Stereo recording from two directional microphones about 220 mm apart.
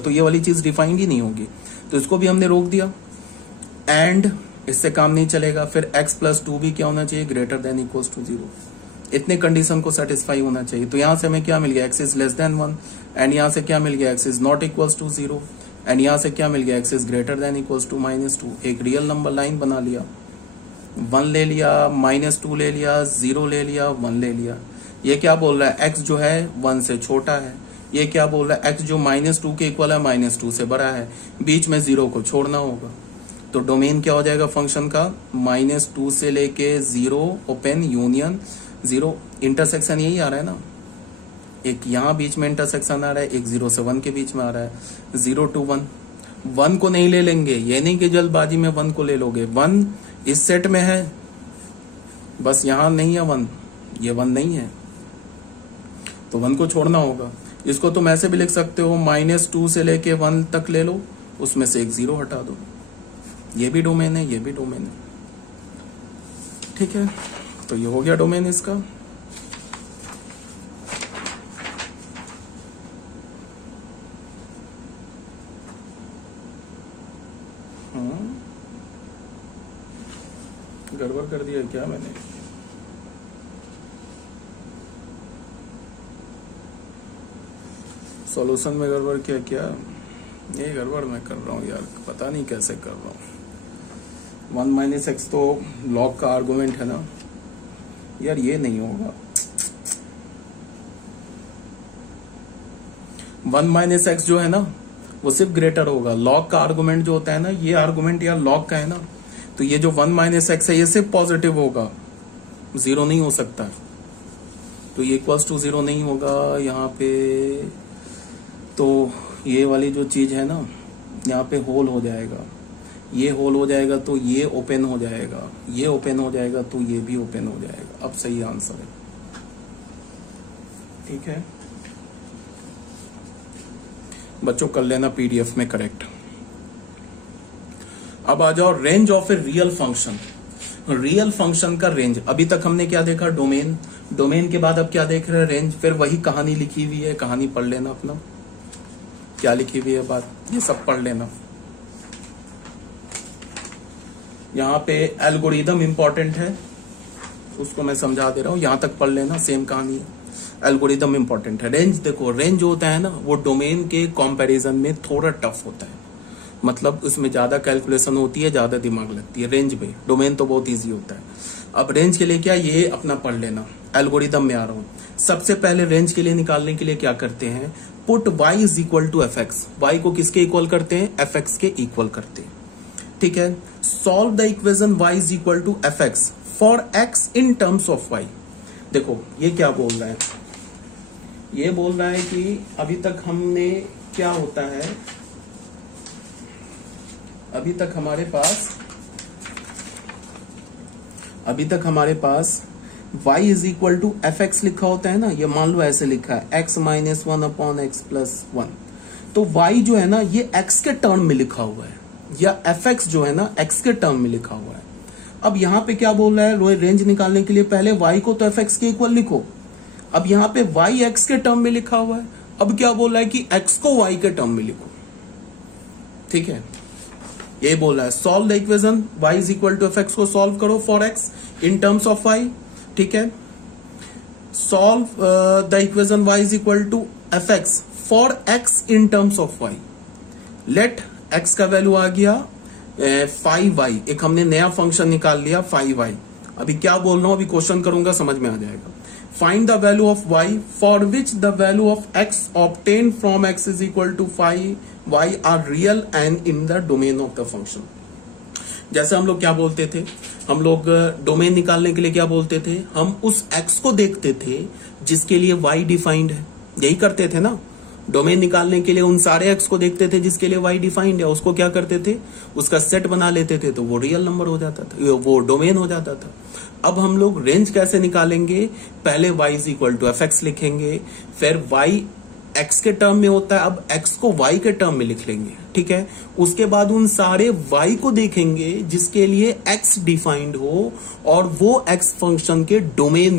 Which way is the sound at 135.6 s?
50° left (ahead or behind).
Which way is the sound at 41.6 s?
50° left (ahead or behind).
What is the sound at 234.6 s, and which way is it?
A man's voice, 55° left (ahead or behind).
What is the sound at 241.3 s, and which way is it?
A man's voice, 55° left (ahead or behind).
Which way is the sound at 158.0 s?
50° left (ahead or behind).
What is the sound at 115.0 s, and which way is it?
Speech, 50° left (ahead or behind).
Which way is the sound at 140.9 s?
50° left (ahead or behind).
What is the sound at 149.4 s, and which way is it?
Speech, 50° left (ahead or behind).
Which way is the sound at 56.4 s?
50° left (ahead or behind).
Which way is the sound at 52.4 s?
50° left (ahead or behind).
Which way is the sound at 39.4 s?
50° left (ahead or behind).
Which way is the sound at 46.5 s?
50° left (ahead or behind).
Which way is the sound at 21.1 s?
45° left (ahead or behind).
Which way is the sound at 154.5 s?
45° left (ahead or behind).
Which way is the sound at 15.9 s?
50° left (ahead or behind).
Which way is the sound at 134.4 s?
55° left (ahead or behind).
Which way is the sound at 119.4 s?
45° left (ahead or behind).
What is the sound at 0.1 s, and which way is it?
Speech, 50° left (ahead or behind).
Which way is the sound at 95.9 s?
50° left (ahead or behind).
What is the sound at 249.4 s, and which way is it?
Speech, 50° left (ahead or behind).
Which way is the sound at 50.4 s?
55° left (ahead or behind).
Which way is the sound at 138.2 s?
55° left (ahead or behind).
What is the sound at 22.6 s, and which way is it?
Speech, 50° left (ahead or behind).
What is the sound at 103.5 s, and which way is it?
Speech, 50° left (ahead or behind).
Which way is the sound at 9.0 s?
50° left (ahead or behind).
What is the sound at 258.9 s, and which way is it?
Speech, 55° left (ahead or behind).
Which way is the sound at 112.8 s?
50° left (ahead or behind).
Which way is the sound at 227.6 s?
50° left (ahead or behind).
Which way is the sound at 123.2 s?
45° left (ahead or behind).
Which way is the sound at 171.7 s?
50° left (ahead or behind).